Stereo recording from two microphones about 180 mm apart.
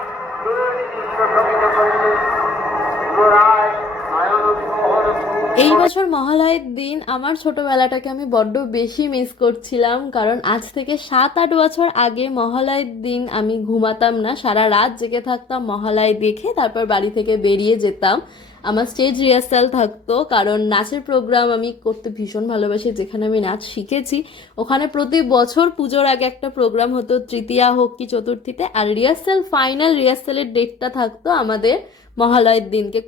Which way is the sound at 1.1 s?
Centre (ahead or behind).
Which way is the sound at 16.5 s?
25° left (ahead or behind).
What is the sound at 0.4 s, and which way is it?
Speech, centre (ahead or behind).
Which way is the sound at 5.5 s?
35° left (ahead or behind).